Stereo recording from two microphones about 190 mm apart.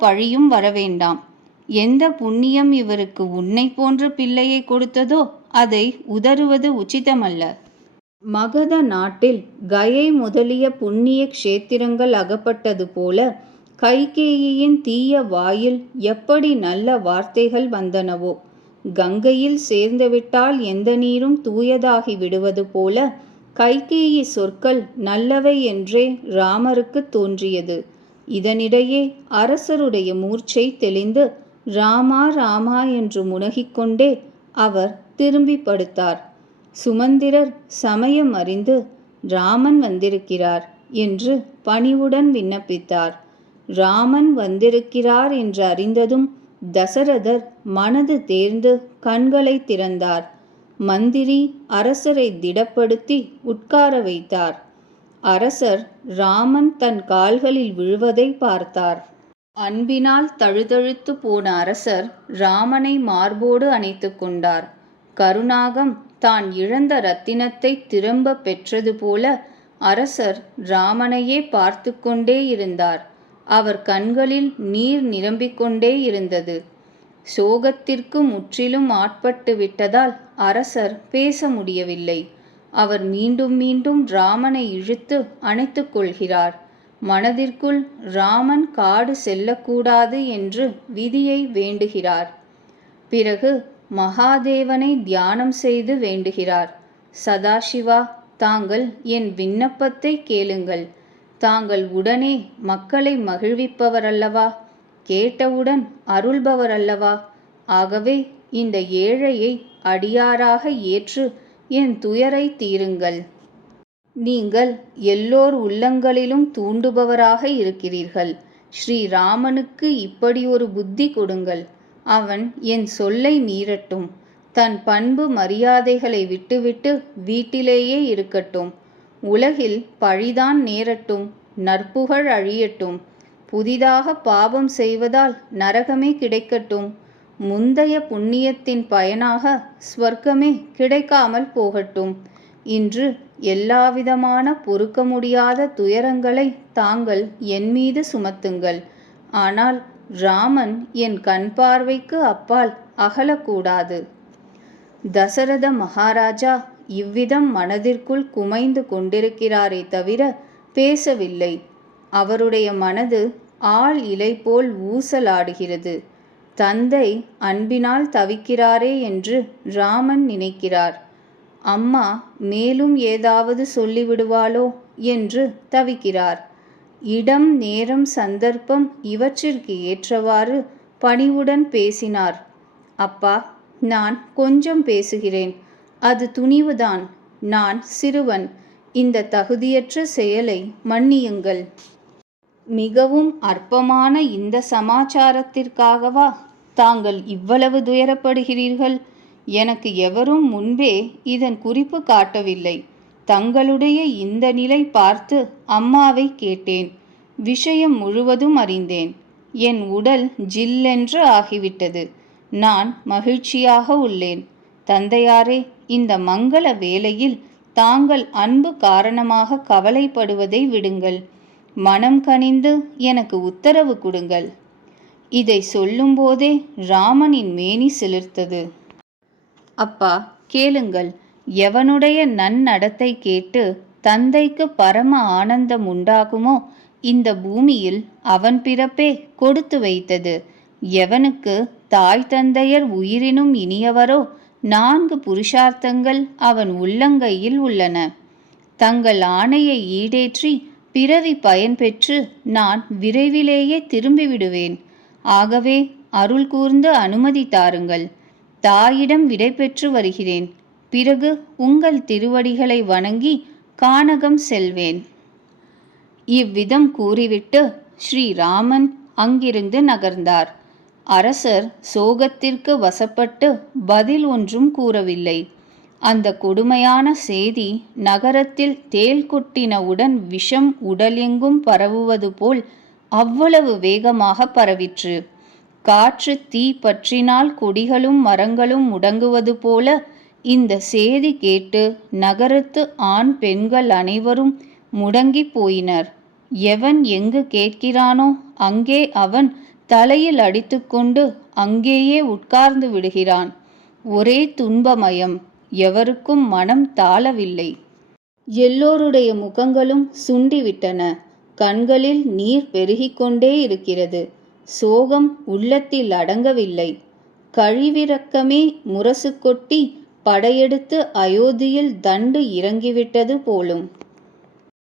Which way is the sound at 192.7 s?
35° right (ahead or behind).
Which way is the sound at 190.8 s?
70° right (ahead or behind).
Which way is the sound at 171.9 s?
50° right (ahead or behind).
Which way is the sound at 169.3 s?
70° right (ahead or behind).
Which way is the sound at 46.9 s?
35° right (ahead or behind).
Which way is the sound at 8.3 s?
25° right (ahead or behind).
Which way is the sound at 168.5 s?
50° right (ahead or behind).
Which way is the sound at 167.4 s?
65° right (ahead or behind).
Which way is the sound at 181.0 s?
50° right (ahead or behind).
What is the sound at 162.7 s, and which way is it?
A woman's voice, 60° right (ahead or behind).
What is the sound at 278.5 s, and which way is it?
Speech, 40° right (ahead or behind).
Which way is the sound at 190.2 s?
90° right.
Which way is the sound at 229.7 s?
25° right (ahead or behind).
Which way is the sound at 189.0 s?
50° right (ahead or behind).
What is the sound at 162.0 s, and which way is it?
Speech, 50° right (ahead or behind).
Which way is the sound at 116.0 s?
50° right (ahead or behind).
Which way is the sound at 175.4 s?
70° right (ahead or behind).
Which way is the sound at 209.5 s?
50° right (ahead or behind).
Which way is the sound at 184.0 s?
50° right (ahead or behind).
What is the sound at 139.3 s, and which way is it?
A woman's voice, 65° right (ahead or behind).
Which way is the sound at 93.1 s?
60° right (ahead or behind).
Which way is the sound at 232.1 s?
40° right (ahead or behind).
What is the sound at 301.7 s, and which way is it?
A woman's voice, 40° right (ahead or behind).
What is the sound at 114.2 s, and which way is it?
A woman's voice, 55° right (ahead or behind).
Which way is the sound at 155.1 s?
60° right (ahead or behind).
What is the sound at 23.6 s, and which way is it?
A woman's voice, 35° right (ahead or behind).